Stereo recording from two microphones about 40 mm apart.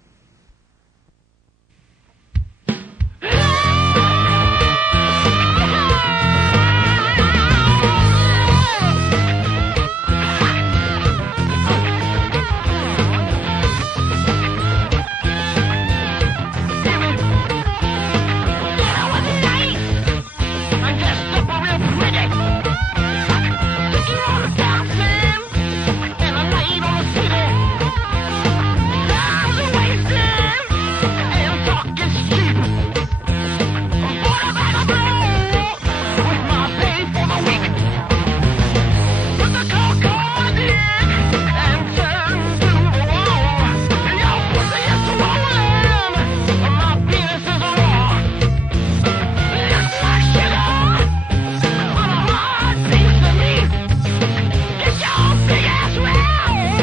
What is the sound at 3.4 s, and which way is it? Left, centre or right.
Music, right.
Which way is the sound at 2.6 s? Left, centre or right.
Right.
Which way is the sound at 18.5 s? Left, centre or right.
Right.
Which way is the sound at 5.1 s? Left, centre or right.
Right.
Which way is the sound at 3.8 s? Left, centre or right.
Right.